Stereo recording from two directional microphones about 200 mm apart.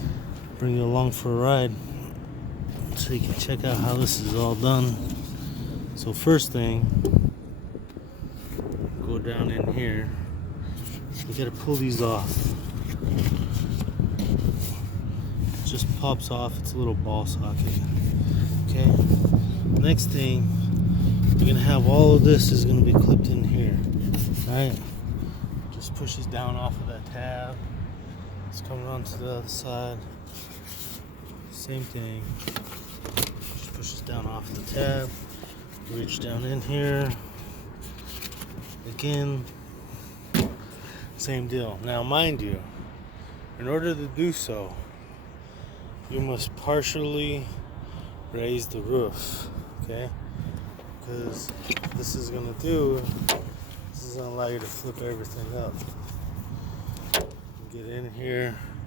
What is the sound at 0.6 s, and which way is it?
Speech, 25° left (ahead or behind).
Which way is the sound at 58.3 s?
45° left (ahead or behind).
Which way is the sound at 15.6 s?
10° left (ahead or behind).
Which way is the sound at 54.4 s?
30° left (ahead or behind).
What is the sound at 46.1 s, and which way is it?
Speech, 20° left (ahead or behind).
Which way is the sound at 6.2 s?
20° left (ahead or behind).